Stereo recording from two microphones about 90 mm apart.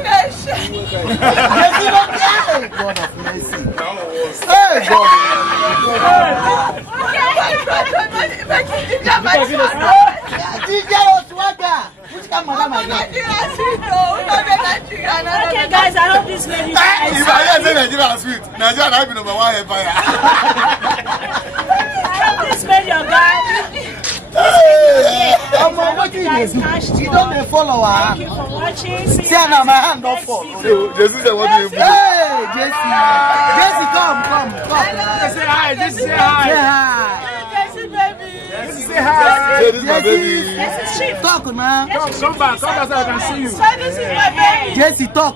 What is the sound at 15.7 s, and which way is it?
Speech, 5° left (ahead or behind).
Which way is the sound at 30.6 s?
20° left (ahead or behind).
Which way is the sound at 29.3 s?
20° right (ahead or behind).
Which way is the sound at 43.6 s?
10° right (ahead or behind).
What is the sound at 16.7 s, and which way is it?
Speech, 20° right (ahead or behind).